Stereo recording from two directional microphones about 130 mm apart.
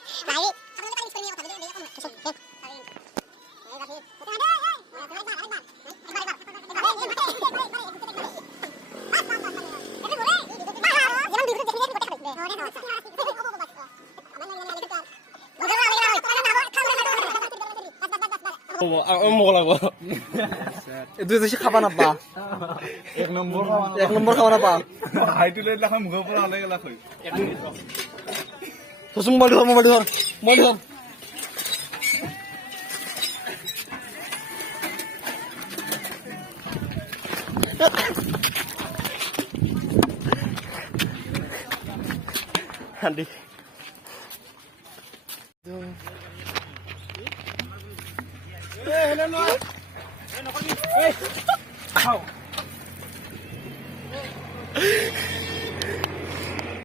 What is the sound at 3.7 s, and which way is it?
Goat, 15° right (ahead or behind).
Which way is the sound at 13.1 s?
25° right (ahead or behind).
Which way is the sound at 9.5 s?
5° right (ahead or behind).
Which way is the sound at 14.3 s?
30° right (ahead or behind).